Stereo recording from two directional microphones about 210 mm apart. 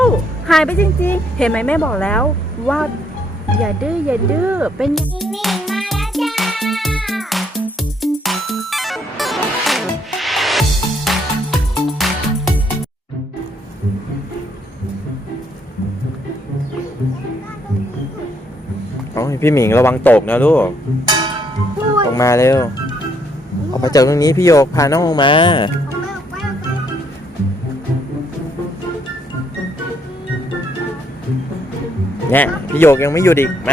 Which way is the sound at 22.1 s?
15° left (ahead or behind).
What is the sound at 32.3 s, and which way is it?
Speech, 10° left (ahead or behind).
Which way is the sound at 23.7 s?
15° left (ahead or behind).